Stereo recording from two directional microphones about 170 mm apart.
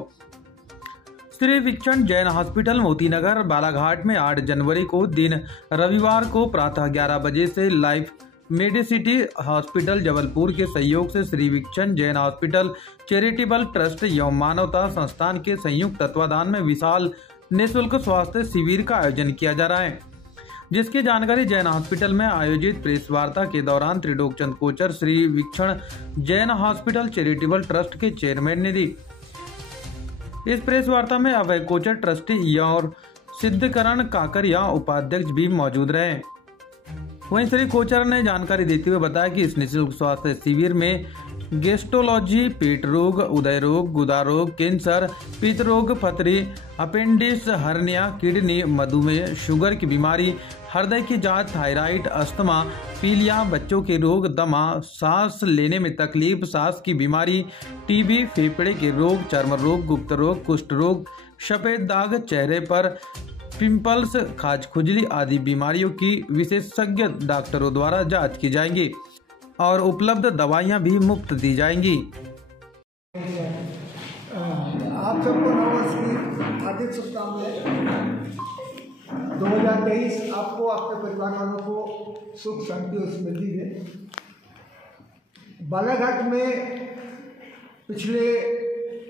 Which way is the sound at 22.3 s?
30° left (ahead or behind).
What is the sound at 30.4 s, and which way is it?
A man's voice, 35° left (ahead or behind).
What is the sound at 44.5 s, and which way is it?
Speech, 35° left (ahead or behind).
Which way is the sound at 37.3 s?
35° left (ahead or behind).